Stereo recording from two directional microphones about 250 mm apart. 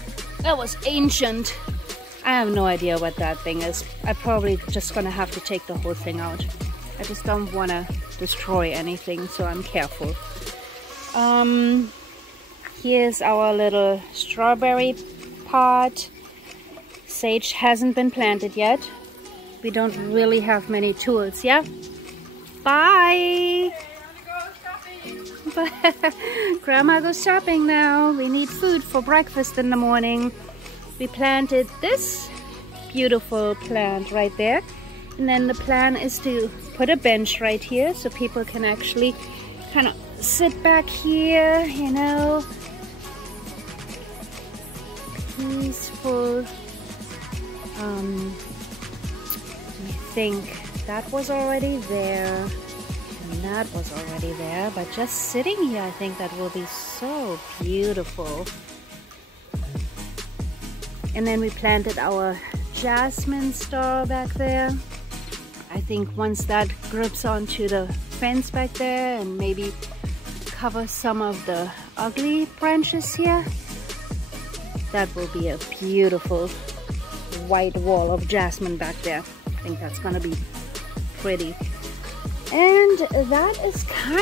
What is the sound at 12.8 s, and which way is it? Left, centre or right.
Speech, centre.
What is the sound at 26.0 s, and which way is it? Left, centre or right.
Speech, right.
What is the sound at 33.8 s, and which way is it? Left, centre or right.
Speech, centre.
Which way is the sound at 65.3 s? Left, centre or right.
Centre.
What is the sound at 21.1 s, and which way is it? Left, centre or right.
Speech, centre.